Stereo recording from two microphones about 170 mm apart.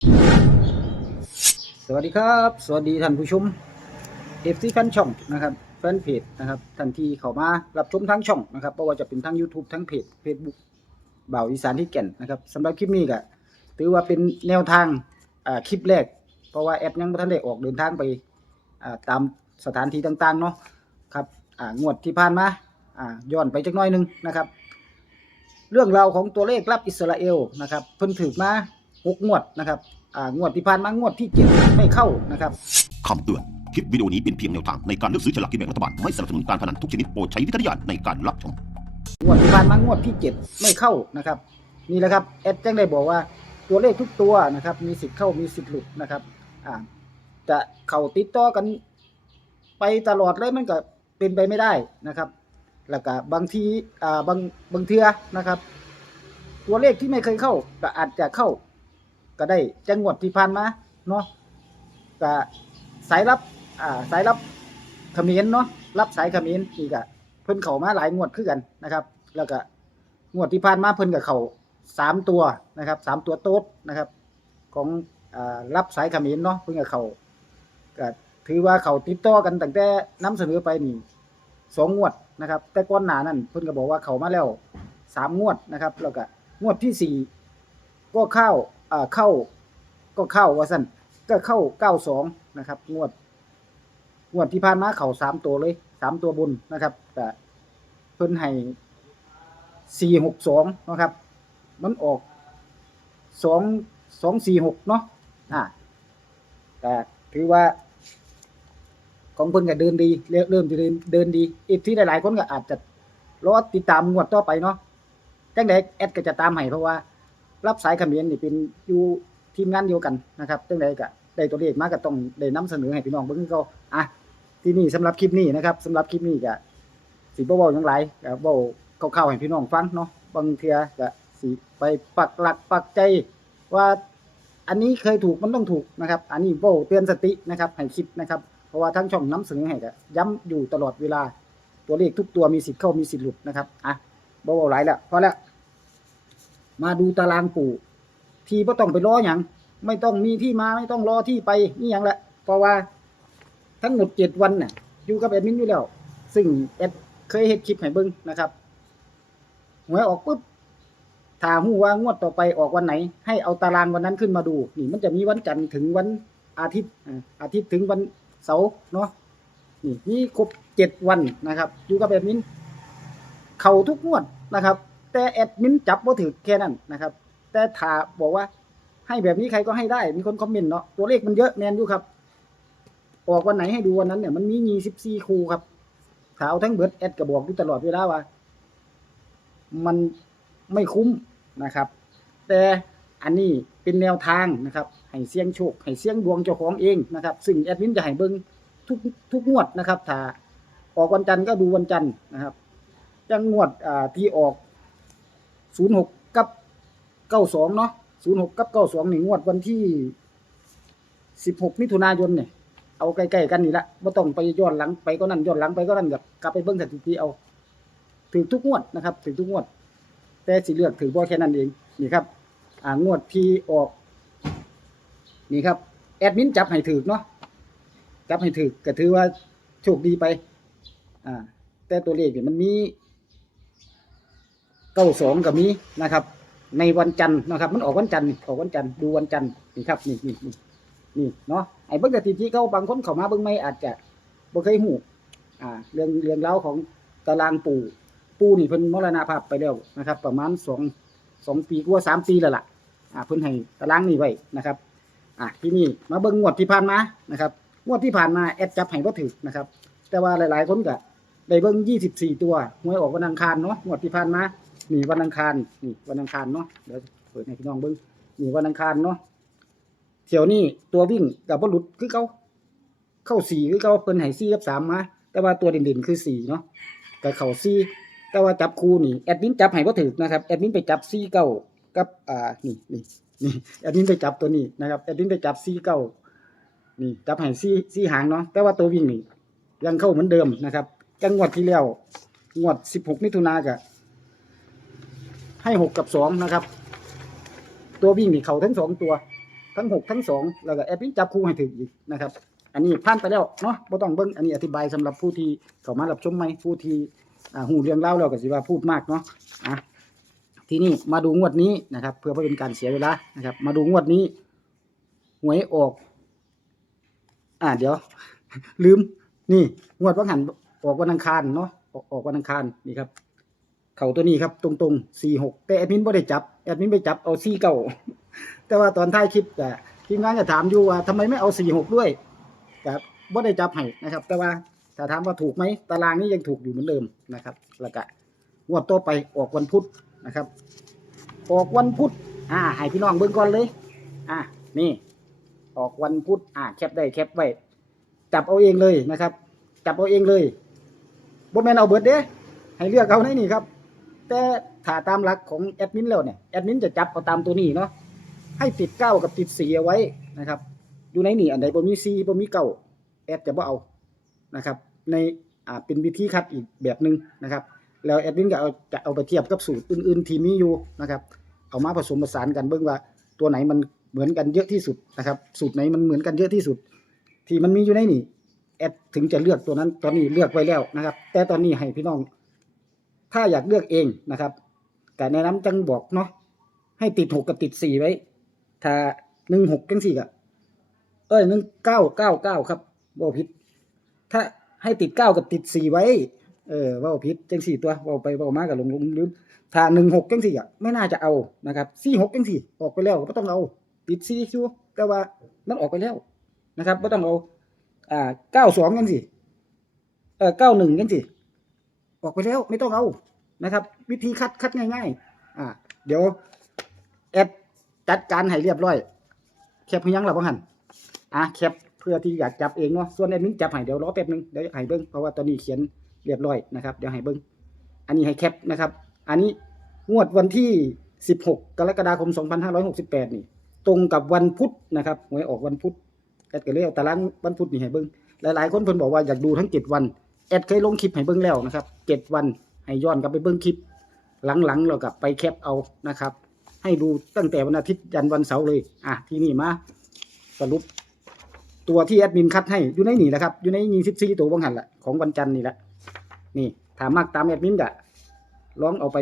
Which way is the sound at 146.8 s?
Centre (ahead or behind).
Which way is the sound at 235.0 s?
5° left (ahead or behind).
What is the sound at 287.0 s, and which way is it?
Speech, 5° left (ahead or behind).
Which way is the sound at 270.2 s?
5° left (ahead or behind).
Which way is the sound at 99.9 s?
Centre (ahead or behind).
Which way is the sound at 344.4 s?
5° left (ahead or behind).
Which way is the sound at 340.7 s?
20° left (ahead or behind).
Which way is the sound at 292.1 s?
20° left (ahead or behind).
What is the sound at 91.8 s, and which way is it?
Speech, centre (ahead or behind).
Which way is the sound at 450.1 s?
35° right (ahead or behind).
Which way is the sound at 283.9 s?
20° left (ahead or behind).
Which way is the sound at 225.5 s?
5° left (ahead or behind).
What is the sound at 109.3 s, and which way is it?
Speech, centre (ahead or behind).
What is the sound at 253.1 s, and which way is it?
Speech, 5° left (ahead or behind).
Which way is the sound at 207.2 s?
Centre (ahead or behind).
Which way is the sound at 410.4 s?
5° left (ahead or behind).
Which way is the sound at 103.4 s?
Centre (ahead or behind).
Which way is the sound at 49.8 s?
Centre (ahead or behind).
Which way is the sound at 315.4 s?
Centre (ahead or behind).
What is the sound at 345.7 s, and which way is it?
Speech, 10° left (ahead or behind).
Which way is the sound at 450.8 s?
20° right (ahead or behind).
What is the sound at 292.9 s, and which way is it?
Speech, 5° left (ahead or behind).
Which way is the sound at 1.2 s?
Centre (ahead or behind).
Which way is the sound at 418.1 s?
Centre (ahead or behind).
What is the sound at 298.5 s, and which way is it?
Speech, 5° left (ahead or behind).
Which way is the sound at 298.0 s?
5° left (ahead or behind).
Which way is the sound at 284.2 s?
5° left (ahead or behind).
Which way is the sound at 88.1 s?
Centre (ahead or behind).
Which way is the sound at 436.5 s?
10° left (ahead or behind).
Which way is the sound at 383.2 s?
10° left (ahead or behind).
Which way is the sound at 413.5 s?
10° left (ahead or behind).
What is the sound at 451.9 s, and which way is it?
Speech, centre (ahead or behind).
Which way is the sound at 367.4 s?
10° left (ahead or behind).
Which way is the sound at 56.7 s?
Centre (ahead or behind).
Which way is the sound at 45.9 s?
Centre (ahead or behind).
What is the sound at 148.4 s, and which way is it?
Speech, centre (ahead or behind).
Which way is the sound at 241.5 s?
10° left (ahead or behind).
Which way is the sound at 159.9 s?
Centre (ahead or behind).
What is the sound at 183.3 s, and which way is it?
A woman's voice, centre (ahead or behind).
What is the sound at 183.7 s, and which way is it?
Speech, 5° left (ahead or behind).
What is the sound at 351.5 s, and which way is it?
Speech, 10° left (ahead or behind).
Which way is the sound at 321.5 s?
5° left (ahead or behind).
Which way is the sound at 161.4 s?
Centre (ahead or behind).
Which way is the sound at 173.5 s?
Centre (ahead or behind).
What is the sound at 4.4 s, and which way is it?
Speech, centre (ahead or behind).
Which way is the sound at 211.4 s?
Centre (ahead or behind).